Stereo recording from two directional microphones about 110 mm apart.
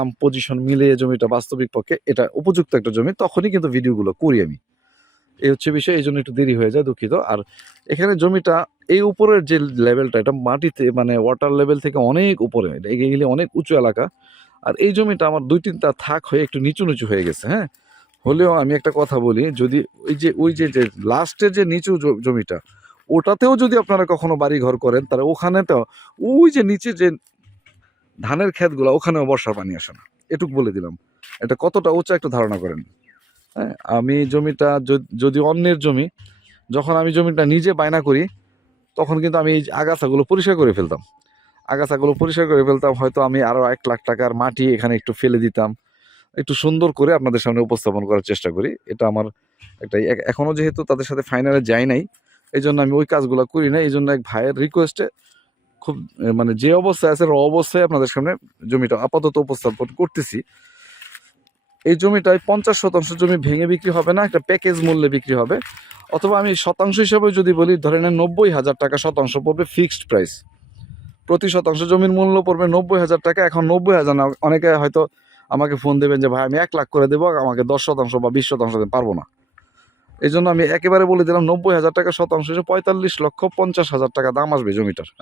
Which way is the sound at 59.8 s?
20° right (ahead or behind).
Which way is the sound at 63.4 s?
45° right (ahead or behind).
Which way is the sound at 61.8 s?
30° right (ahead or behind).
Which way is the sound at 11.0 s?
90° right.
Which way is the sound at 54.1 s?
30° right (ahead or behind).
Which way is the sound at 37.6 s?
35° right (ahead or behind).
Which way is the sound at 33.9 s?
30° right (ahead or behind).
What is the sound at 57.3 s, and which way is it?
Speech, 55° right (ahead or behind).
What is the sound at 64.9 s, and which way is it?
Speech, 55° right (ahead or behind).